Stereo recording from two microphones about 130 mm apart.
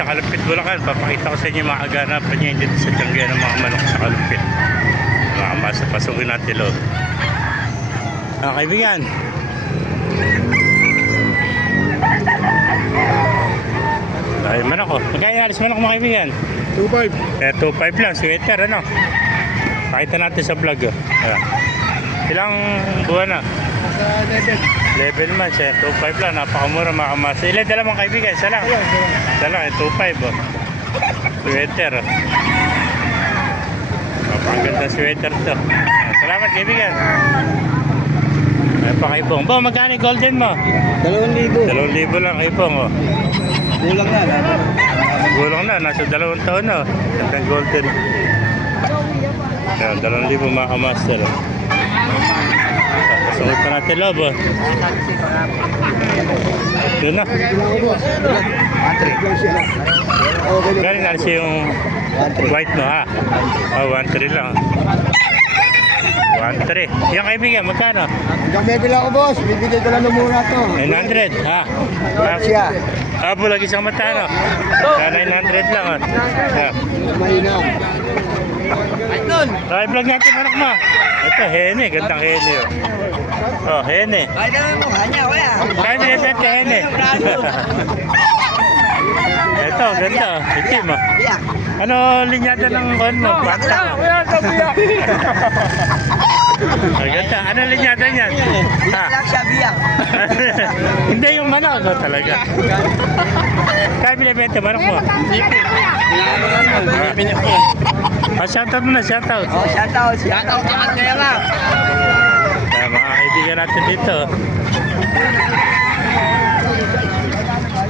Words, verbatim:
Sa Kalupit, Bulacan, papakita ko sa inyo mga aganapan niya dito sa tiyanggihan ng mga manok sa Kalupit. Mga masa, pasukin natin loob. Mga kaibigan, dahil manok ko. Magkaya alis manok mga kaibigan? two five. Eh, two five lang, sweater ano. Pakita natin sa vlog. Oh. Ilang buwan na? Sa eleven. eleven months eh, two five lang, napakamura mga kamasa. Ilan dala mga kaibigan? Isa lang? Isa lang eh, two five oh. Sweater oh. Napakaganda sweater to. Salamat kaibigan. Ay pa kay Bong. Bong, magkano golden mo? Dalawang libo. Dalawang libo lang kay Bong oh. Gulang na. Gulang na, nasa dalawang taon na oh. Gandang golden. Ayan, dalawang libo mga kamaster oh. Sunod pa natin loob oh. Yun na. Galing na siya yung white mo ha. Oh, one three lang. one three. Yung kaibigan, magkano? Bibili ako boss. Bibili ko lang muna to. nine hundred ha. Siya. Abo lagi isang mata no. nine hundred lang oh. Mahina. Ay, vlog natin manok mo. Ito, hene. Gandang hene oh. Oh, hene. Kaya naman mo, kanya, kuya. Kaya naman natin hene. Ito, ganda. Itim oh. Ano linyada ng kon mo? Bata. Ganda. Ano linyada niyan? Biyak siya, biyak. Hindi yung manok oh, talaga. Kaya binibenta manok mo? Ah, shoutout mo na, shoutout. Oh, shoutout. Shoutout naman kaya nga. Kaya mga kaibigan natin dito.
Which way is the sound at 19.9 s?
65° left (ahead or behind).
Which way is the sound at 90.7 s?
30° left (ahead or behind).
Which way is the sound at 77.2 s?
45° left (ahead or behind).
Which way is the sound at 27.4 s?
15° left (ahead or behind).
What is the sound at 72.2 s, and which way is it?
Speech, 10° left (ahead or behind).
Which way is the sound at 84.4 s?
70° left (ahead or behind).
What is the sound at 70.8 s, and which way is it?
Speech, 70° left (ahead or behind).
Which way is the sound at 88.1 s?
30° left (ahead or behind).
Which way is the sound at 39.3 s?
45° left (ahead or behind).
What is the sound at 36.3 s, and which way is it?
Speech, 15° left (ahead or behind).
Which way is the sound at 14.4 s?
35° left (ahead or behind).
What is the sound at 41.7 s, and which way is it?
Speech, 75° left (ahead or behind).